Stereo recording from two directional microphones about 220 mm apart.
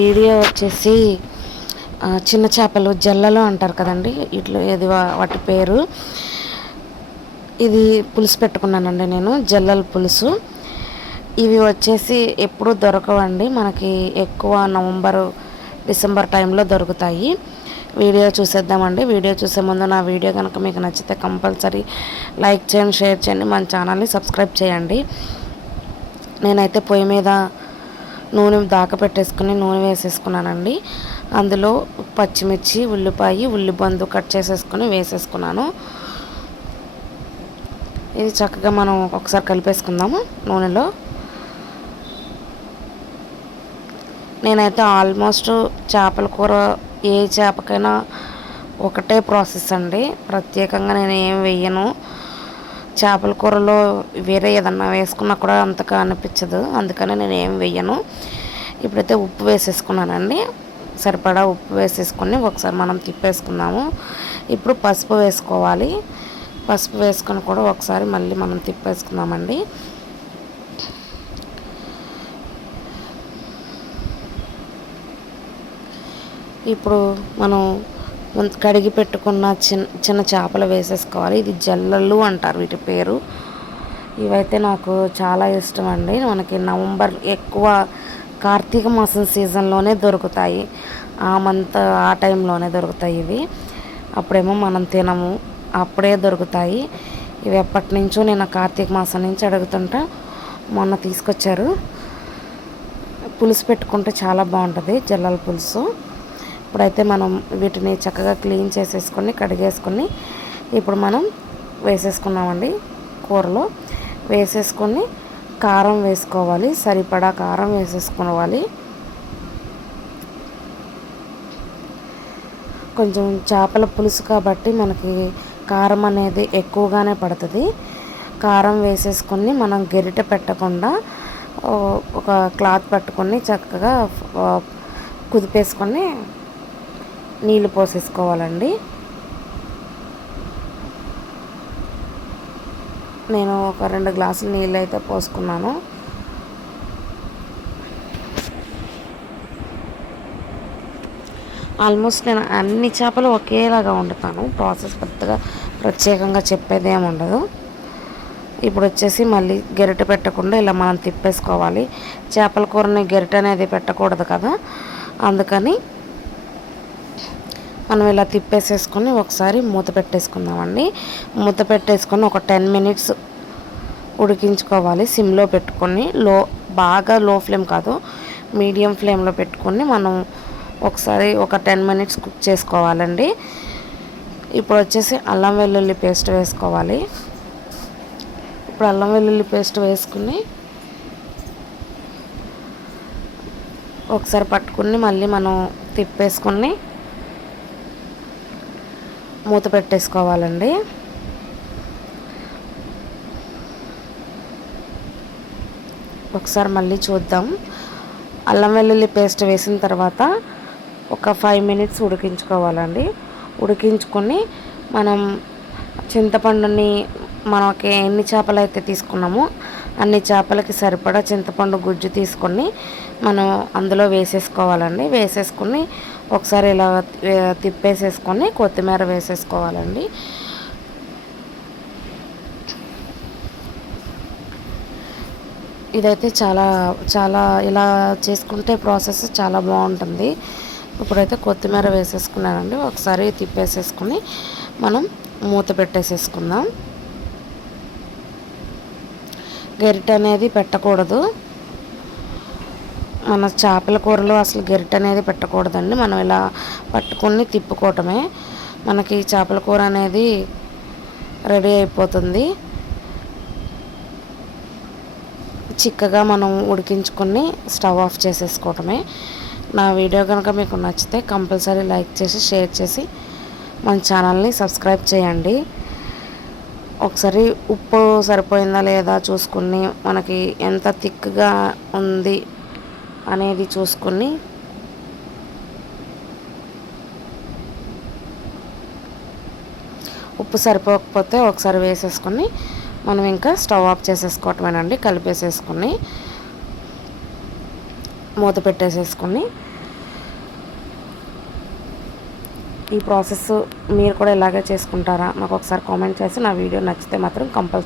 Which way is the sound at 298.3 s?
15° left (ahead or behind).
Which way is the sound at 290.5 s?
15° left (ahead or behind).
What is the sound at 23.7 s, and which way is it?
Speech, 10° left (ahead or behind).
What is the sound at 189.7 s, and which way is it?
Speech, 15° left (ahead or behind).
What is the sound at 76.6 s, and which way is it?
Speech, 20° left (ahead or behind).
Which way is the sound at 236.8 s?
15° left (ahead or behind).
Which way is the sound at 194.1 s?
10° left (ahead or behind).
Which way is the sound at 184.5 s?
15° left (ahead or behind).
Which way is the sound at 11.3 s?
10° left (ahead or behind).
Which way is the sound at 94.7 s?
5° left (ahead or behind).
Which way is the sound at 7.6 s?
15° left (ahead or behind).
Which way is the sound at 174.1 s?
10° left (ahead or behind).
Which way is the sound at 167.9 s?
5° left (ahead or behind).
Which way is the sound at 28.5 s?
5° left (ahead or behind).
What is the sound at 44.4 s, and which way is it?
Speech, 10° left (ahead or behind).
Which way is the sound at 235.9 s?
15° left (ahead or behind).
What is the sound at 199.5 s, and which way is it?
Speech, 15° left (ahead or behind).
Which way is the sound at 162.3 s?
Centre (ahead or behind).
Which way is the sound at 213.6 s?
10° left (ahead or behind).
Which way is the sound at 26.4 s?
10° left (ahead or behind).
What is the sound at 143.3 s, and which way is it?
A woman's voice, 15° left (ahead or behind).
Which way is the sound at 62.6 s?
15° left (ahead or behind).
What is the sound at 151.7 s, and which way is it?
Speech, 25° left (ahead or behind).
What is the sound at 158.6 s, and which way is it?
A woman's voice, 10° left (ahead or behind).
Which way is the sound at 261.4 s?
20° left (ahead or behind).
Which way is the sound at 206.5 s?
15° left (ahead or behind).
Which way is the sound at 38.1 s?
10° left (ahead or behind).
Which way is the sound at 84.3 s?
5° left (ahead or behind).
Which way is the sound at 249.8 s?
20° left (ahead or behind).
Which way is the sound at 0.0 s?
25° left (ahead or behind).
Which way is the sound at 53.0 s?
5° left (ahead or behind).